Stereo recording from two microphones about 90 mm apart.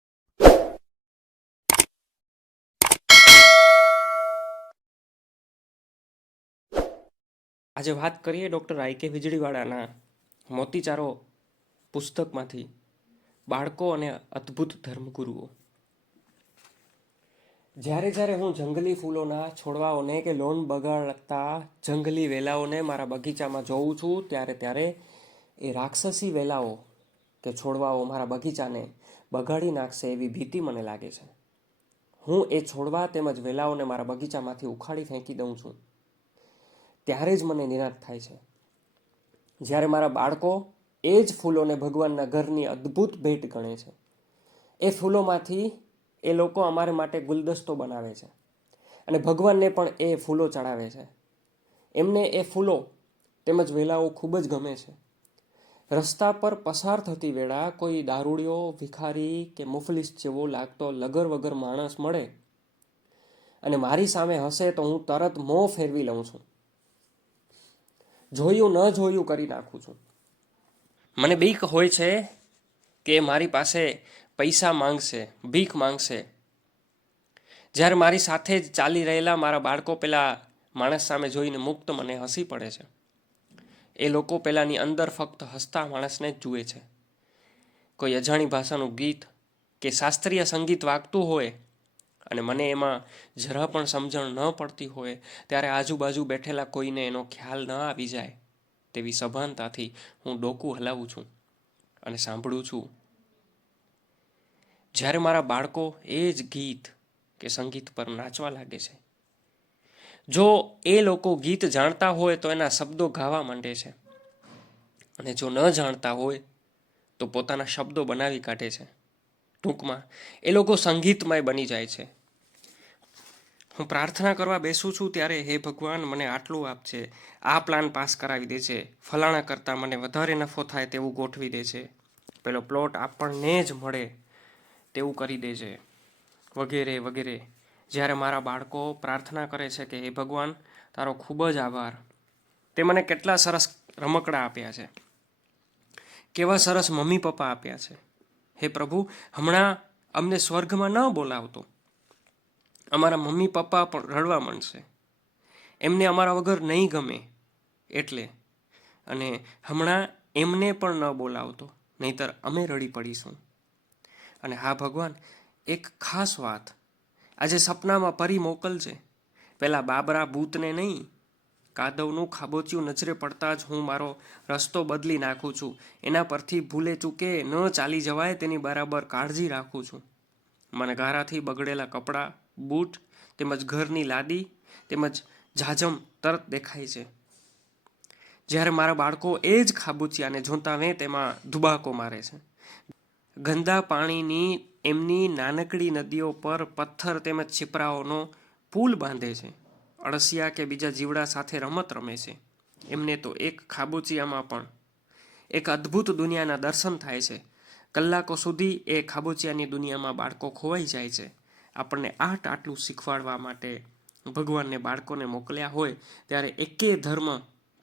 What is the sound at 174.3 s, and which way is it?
Speech, 20° right (ahead or behind).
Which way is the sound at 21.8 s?
30° right (ahead or behind).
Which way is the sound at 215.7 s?
50° right (ahead or behind).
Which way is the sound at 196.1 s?
30° right (ahead or behind).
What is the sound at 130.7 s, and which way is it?
Speech, 25° right (ahead or behind).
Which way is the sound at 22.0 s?
15° right (ahead or behind).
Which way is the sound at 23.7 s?
55° right (ahead or behind).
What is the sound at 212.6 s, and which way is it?
Speech, 50° right (ahead or behind).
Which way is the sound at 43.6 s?
40° right (ahead or behind).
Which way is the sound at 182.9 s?
20° right (ahead or behind).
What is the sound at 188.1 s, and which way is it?
Speech, 30° right (ahead or behind).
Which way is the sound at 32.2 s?
30° right (ahead or behind).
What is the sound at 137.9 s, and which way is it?
Speech, 5° right (ahead or behind).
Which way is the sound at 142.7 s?
20° right (ahead or behind).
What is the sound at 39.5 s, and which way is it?
Speech, 25° right (ahead or behind).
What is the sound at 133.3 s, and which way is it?
Speech, 5° right (ahead or behind).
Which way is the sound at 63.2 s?
45° right (ahead or behind).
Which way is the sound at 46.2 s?
25° right (ahead or behind).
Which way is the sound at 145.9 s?
5° right (ahead or behind).